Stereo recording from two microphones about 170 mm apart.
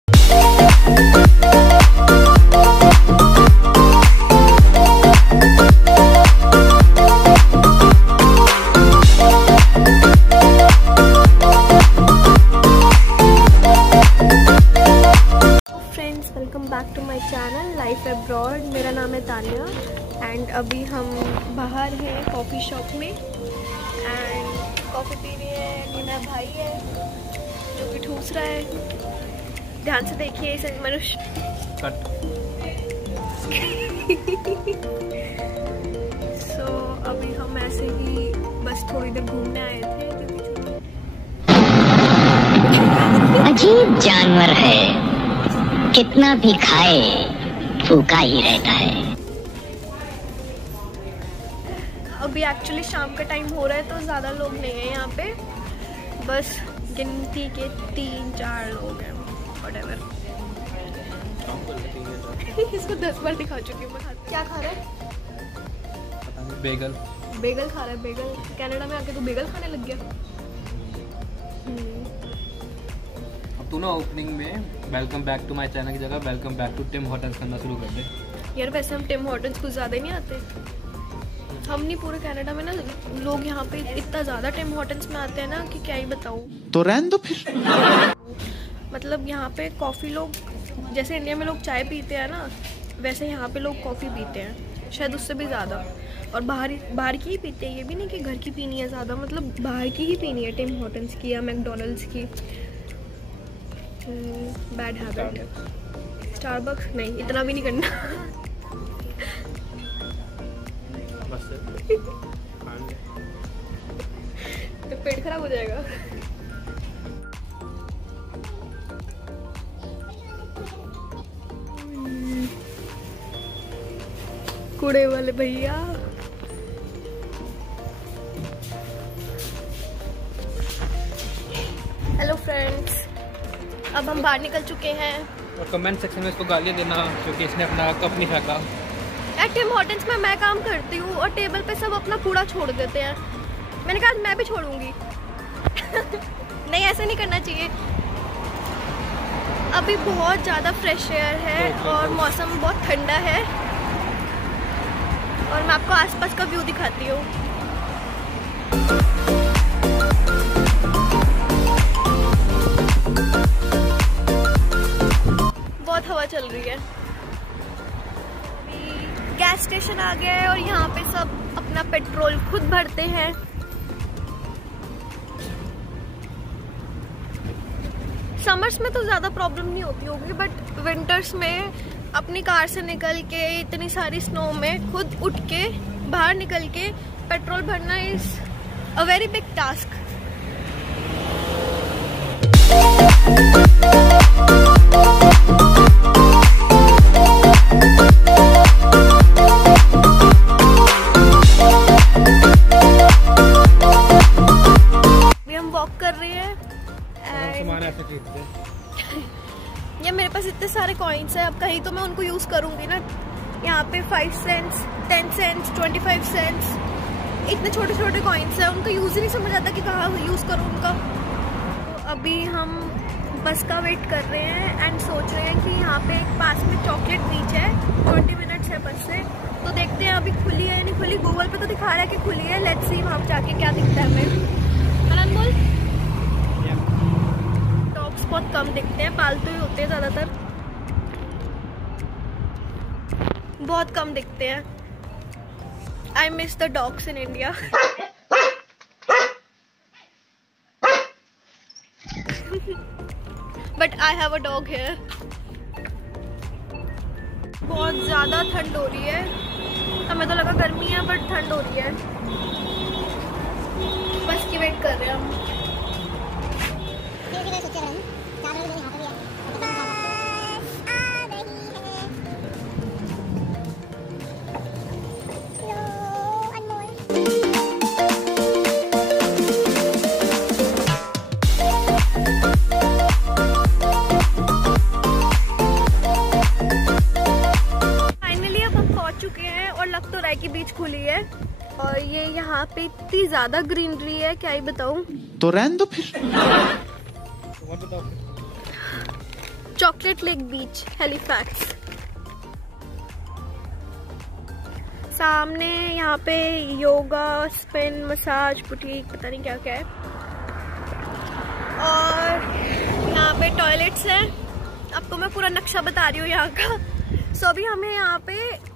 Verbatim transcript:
Back to my channel life abroad. मेरा नाम है तानिया एंड अभी हम बाहर हैं कॉफ़ी शॉप में एंड कॉफ़ी पी रहे हैं। ये मेरा भाई है जो कि ठूस रहा है। ध्यान से देखिए इसे मनुष्य। सो so, अभी हम ऐसे ही बस थोड़ी देर घूमने आए थे क्योंकि अजीब जानवर है, कितना भी खाए भूखा ही रहता है। अभी एक्चुअली शाम का टाइम हो रहा है तो ज़्यादा लोग नहीं हैं यहाँ पे, बस गिनती के तीन चार लोग हैं। व्हाटएवर। इसको दस बार दिखा चुकी हूँ मैं। क्या खा रहा है? बेगल। बेगल खा रहा है। बेगल। कनाडा में आके तो बेगल खाने लग गया। तू ना ओपनिंग में welcome back to my channel की जगह welcome back to Tim Hortons करना शुरू कर दे। यार वैसे हम टिम हॉर्टन्स कुछ ज़्यादा नहीं आते। हम नहीं, पूरे कनाडा में ना लोग यहाँ पे इतना ज़्यादा टिम हॉर्टन्स में आते हैं ना कि क्या ही बताऊँ। तो रहने दो फिर। मतलब यहाँ पे कॉफ़ी लोग जैसे इंडिया में लोग चाय पीते हैं ना, वैसे यहाँ पे लोग कॉफ़ी पीते हैं, शायद उससे भी ज़्यादा। और बाहर बाहर की ही पीते हैं, ये भी नहीं कि घर की पीनी है ज़्यादा, मतलब बाहर की ही पीनी है, टिम हॉर्टन्स की या मैकडोनल्ड्स की। Bad habit. स्टारबक्स नहीं, इतना भी नहीं करना। तो पेट खराब हो जाएगा। कूड़े वाले भैया। हेलो फ्रेंड्स, अब हम बाहर निकल चुके हैं। और कमेंट सेक्शन में इसको गालियाँ देना क्योंकि इसने अपना कप नहीं फेंका। यार टिम हॉर्टन्स में मैं काम करती हूँ और टेबल पे सब अपना कूड़ा छोड़ देते हैं। मैंने कहा मैं भी छोड़ूंगी। नहीं, ऐसे नहीं करना चाहिए। अभी बहुत ज़्यादा फ्रेश एयर है और मौसम बहुत ठंडा है और मैं आपको आसपास का व्यू दिखाती हूँ। बहुत हवा चल रही है। अभी गैस स्टेशन आ गया है और यहाँ पे सब अपना पेट्रोल खुद भरते हैं। समर्स में तो ज़्यादा प्रॉब्लम नहीं होती होगी, बट विंटर्स में अपनी कार से निकल के इतनी सारी स्नो में खुद उठ के बाहर निकल के पेट्रोल भरना is a very big task. कर रही है ये मेरे पास इतने सारे कॉइन्स है, अब कहीं तो मैं उनको यूज करूंगी ना। यहाँ पे five cents, ten cents, twenty five cents, इतने छोटे छोटे कॉइन्स है, उनका यूज ही नहीं समझ आता कि कहाँ यूज करूँ उनका। तो अभी हम बस का वेट कर रहे हैं एंड सोच रहे हैं कि यहाँ पे एक पास में चॉकलेट बीच है, ट्वेंटी मिनट्स है बस से, तो देखते हैं अभी खुली है या नहीं खुली। गूगल पे तो दिखा रहा है कि खुली है, लेट्स सी वहाँ जाके क्या दिखता है हमें। अनमोल डॉग्स बहुत कम दिखते हैं, पालतू ही होते हैं ज़्यादातर, बहुत कम दिखते हैं। I miss the dogs in India. But I have a dog here. बहुत ज़्यादा ठंड हो रही है, हमें तो लगा गर्मी है बट ठंड हो रही है। बस की वेट कर रहे हैं हम। की बीच खुली है और ये यहाँ पे इतनी ज्यादा ग्रीनरी है, क्या ही बताऊं। तो रहने दो फिर। चॉकलेट लेक बीच, हैलिफैक्स। सामने यहाँ पे योगा, स्पिन, मसाज, बुटीक, पता नहीं क्या क्या है। और यहाँ पे टॉयलेट्स हैं। आपको मैं पूरा नक्शा बता रही हूँ यहाँ का। सो अभी हमें यहाँ पे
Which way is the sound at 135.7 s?
35° left (ahead or behind).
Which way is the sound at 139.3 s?
Centre (ahead or behind).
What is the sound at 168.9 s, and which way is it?
Vehicle, 10° right (ahead or behind).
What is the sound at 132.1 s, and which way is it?
Music, 20° left (ahead or behind).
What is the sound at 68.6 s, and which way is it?
Speech, 5° right (ahead or behind).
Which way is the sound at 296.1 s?
Centre (ahead or behind).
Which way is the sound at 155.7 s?
5° left (ahead or behind).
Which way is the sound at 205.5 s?
15° left (ahead or behind).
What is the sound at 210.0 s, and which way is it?
Speech, 20° left (ahead or behind).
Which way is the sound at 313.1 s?
35° left (ahead or behind).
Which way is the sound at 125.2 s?
15° left (ahead or behind).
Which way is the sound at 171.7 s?
10° left (ahead or behind).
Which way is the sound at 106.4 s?
5° left (ahead or behind).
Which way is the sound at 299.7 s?
25° left (ahead or behind).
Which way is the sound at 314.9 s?
15° left (ahead or behind).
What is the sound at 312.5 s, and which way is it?
Vehicle, 65° left (ahead or behind).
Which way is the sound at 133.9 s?
5° left (ahead or behind).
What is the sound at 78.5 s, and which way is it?
Speech, 5° right (ahead or behind).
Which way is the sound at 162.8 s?
Centre (ahead or behind).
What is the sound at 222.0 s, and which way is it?
Speech, 20° left (ahead or behind).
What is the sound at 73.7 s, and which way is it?
Speech, 20° left (ahead or behind).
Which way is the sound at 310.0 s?
15° left (ahead or behind).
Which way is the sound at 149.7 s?
Centre (ahead or behind).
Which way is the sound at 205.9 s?
15° left (ahead or behind).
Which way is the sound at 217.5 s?
20° left (ahead or behind).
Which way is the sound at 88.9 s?
Centre (ahead or behind).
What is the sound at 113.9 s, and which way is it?
Music, centre (ahead or behind).